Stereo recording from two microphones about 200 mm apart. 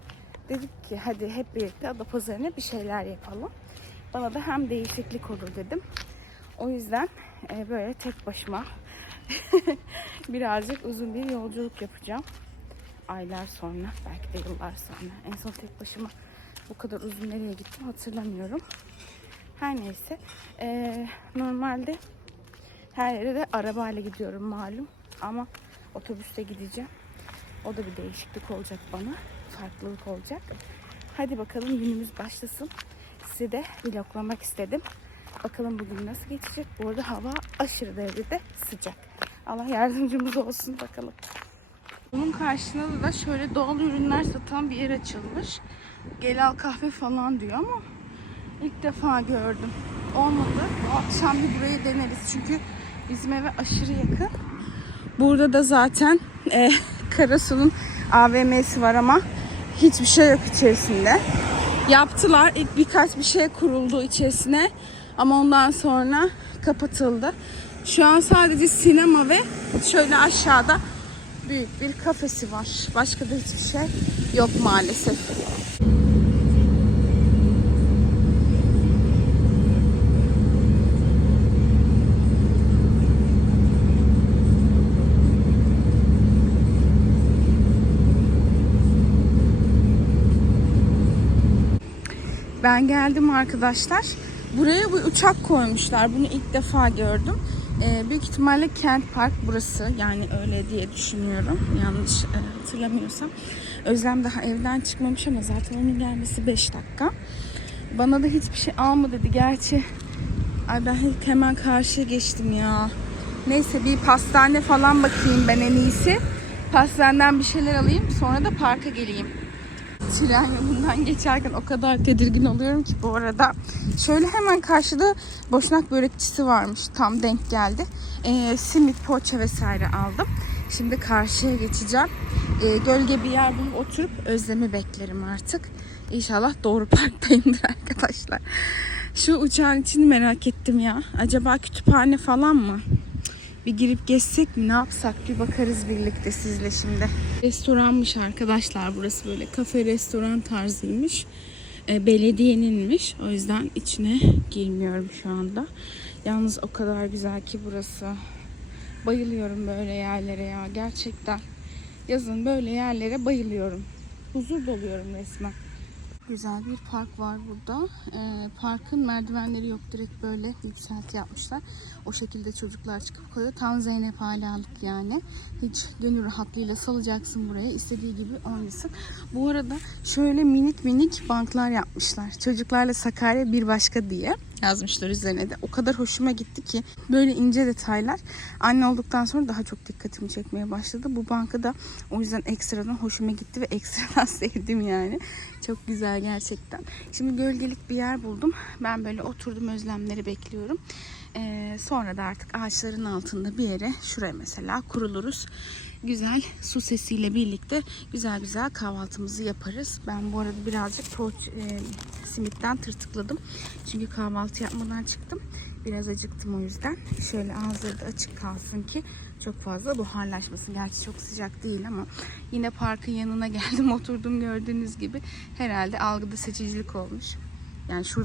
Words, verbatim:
Dedik ki hadi hep birlikte Adapazarı'na bir şeyler yapalım. Bana da hem değişiklik olur dedim. O yüzden e, böyle tek başıma birazcık uzun bir yolculuk yapacağım. Aylar sonra, belki de yıllar sonra. En son tek başıma bu kadar uzun nereye gittim hatırlamıyorum. Her neyse. E, normalde her yere de arabayla gidiyorum malum. Ama otobüste gideceğim. O da bir değişiklik olacak bana. Farklılık olacak. Hadi bakalım günümüz başlasın. Size de vloglamak istedim. Bakalım bugün nasıl geçecek. Bu arada hava aşırı derecede sıcak. Allah yardımcımız olsun bakalım. Bunun karşısında da şöyle doğal ürünler satan bir yer açılmış. Gel al kahve falan diyor ama ilk defa gördüm. Olmadı. O akşam bir burayı deneriz. Çünkü bizim eve aşırı yakın. Burada da zaten e, Karasu'nun A V M'si var ama hiçbir şey yok içerisinde. Yaptılar. İlk birkaç bir şey kuruldu içerisine. Ama ondan sonra kapatıldı. Şu an sadece sinema ve şöyle aşağıda büyük bir kafesi var. Başka da hiçbir şey yok maalesef. Ben geldim arkadaşlar. Buraya bu uçak koymuşlar. Bunu ilk defa gördüm. Ee, büyük ihtimalle Kent Park burası. Yani öyle diye düşünüyorum. Yanlış e, hatırlamıyorsam. Özlem daha evden çıkmamış ama zaten onun gelmesi beş dakika. Bana da hiçbir şey alma dedi. Gerçi ay ben hemen karşıya geçtim ya. Neyse bir pastane falan bakayım ben en iyisi. Pastaneden bir şeyler alayım. Sonra da parka geleyim. Tren yolundan geçerken o kadar tedirgin oluyorum ki bu arada. Şöyle hemen karşıda Boşnak börekçisi varmış. Tam denk geldi. Ee, simit, poğaça vesaire aldım. Şimdi karşıya geçeceğim. Ee, gölge bir yer bulup oturup Özlem'i beklerim artık. İnşallah doğru parktayımdır arkadaşlar. Şu uçağın içini merak ettim ya. Acaba kütüphane falan mı? Bir girip gezsek mi? Ne yapsak? Bir bakarız birlikte sizle şimdi. Restoranmış arkadaşlar burası, böyle kafe restoran tarzıymış. E, belediyeninmiş. O yüzden içine girmiyorum şu anda. Yalnız o kadar güzel ki burası. Bayılıyorum böyle yerlere ya. Gerçekten. Yazın böyle yerlere bayılıyorum. Huzur doluyorum resmen. Güzel bir park var burada. Ee, parkın merdivenleri yok. Direkt böyle yükselti yapmışlar. O şekilde çocuklar çıkıp koyuyor. Tam Zeynep Alalık yani. Hiç gönül rahatlığıyla salacaksın buraya. İstediği gibi oynasın. Bu arada şöyle minik minik banklar yapmışlar. Çocuklarla Sakarya bir başka diye yazmışlar üzerine de. O kadar hoşuma gitti ki. Böyle ince detaylar. Anne olduktan sonra daha çok dikkatimi çekmeye başladı. Bu banka da o yüzden ekstradan hoşuma gitti ve ekstradan sevdim yani. Çok güzel gerçekten. Şimdi gölgelik bir yer buldum. Ben böyle oturdum, Özlemleri bekliyorum. Ee, sonra da artık ağaçların altında bir yere, şuraya mesela kuruluruz. Güzel su sesiyle birlikte güzel güzel kahvaltımızı yaparız. Ben bu arada birazcık poğaç, e, simitten tırtıkladım. Çünkü kahvaltı yapmadan çıktım. Biraz acıktım o yüzden. Şöyle ağızları da açık kalsın ki çok fazla buharlaşmasın. Gerçi çok sıcak değil ama yine parkın yanına geldim, oturdum gördüğünüz gibi. Herhalde algıda seçicilik olmuş. Yani şurada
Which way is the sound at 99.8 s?
25° left (ahead or behind).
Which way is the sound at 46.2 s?
10° right (ahead or behind).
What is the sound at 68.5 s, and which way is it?
A woman's voice, 40° left (ahead or behind).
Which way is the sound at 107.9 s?
25° left (ahead or behind).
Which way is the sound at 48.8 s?
10° right (ahead or behind).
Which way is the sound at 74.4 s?
20° left (ahead or behind).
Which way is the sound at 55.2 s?
35° left (ahead or behind).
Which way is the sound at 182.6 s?
15° left (ahead or behind).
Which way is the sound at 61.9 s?
30° left (ahead or behind).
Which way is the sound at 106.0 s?
35° left (ahead or behind).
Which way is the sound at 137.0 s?
25° left (ahead or behind).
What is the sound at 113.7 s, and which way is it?
Speech, 15° left (ahead or behind).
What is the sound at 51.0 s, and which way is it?
Speech, 10° right (ahead or behind).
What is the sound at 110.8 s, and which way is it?
Speech, 30° left (ahead or behind).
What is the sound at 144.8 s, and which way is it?
Speech, 10° left (ahead or behind).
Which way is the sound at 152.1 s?
30° left (ahead or behind).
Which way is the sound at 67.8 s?
35° left (ahead or behind).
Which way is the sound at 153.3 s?
5° right (ahead or behind).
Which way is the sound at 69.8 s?
30° left (ahead or behind).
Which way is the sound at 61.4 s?
30° right (ahead or behind).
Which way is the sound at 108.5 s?
10° left (ahead or behind).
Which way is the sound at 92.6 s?
15° left (ahead or behind).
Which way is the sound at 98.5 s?
10° left (ahead or behind).